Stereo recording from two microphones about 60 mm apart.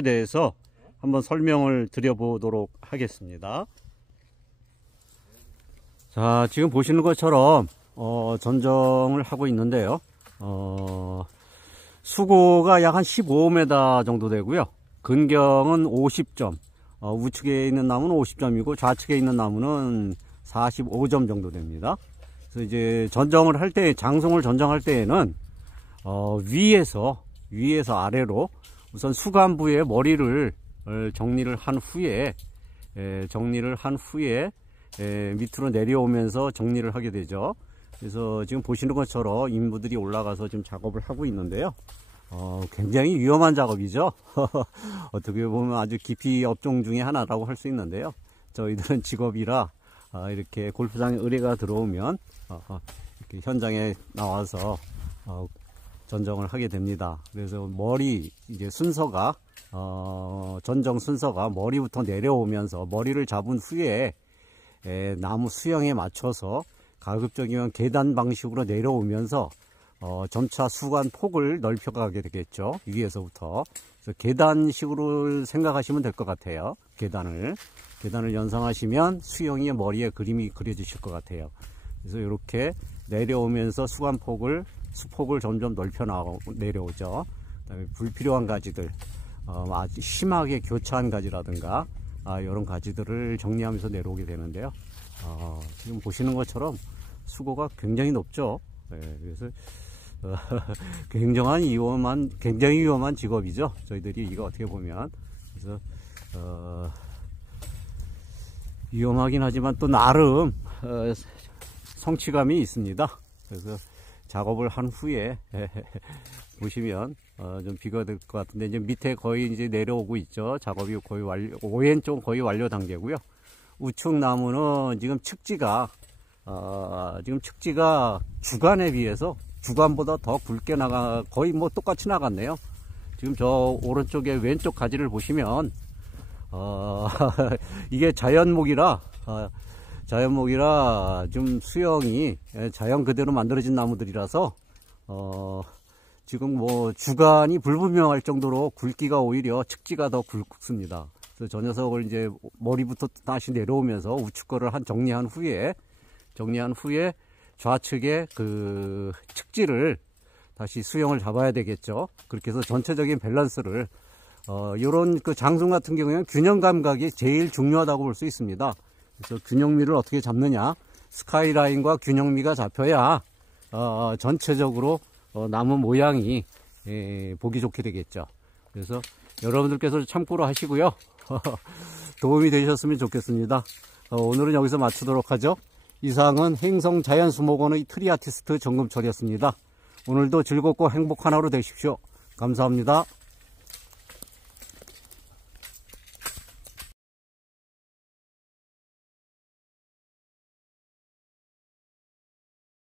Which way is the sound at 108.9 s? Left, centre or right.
Right.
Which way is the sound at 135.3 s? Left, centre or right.
Right.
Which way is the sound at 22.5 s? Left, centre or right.
Right.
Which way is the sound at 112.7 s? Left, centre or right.
Right.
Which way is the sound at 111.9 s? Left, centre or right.
Right.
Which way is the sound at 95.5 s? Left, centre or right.
Right.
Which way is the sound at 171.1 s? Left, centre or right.
Right.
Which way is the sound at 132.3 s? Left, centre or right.
Right.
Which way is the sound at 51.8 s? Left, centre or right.
Right.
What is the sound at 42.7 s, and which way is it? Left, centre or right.
Speech, right.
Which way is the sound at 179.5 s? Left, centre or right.
Right.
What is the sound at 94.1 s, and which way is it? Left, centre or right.
Speech, right.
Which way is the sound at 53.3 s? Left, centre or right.
Right.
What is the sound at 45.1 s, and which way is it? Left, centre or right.
Speech, right.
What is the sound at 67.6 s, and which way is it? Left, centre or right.
Speech, right.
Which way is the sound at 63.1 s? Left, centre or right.
Right.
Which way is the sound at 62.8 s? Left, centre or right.
Right.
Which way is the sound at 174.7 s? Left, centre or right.
Right.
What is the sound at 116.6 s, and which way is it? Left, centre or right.
Speech, right.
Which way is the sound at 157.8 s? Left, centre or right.
Right.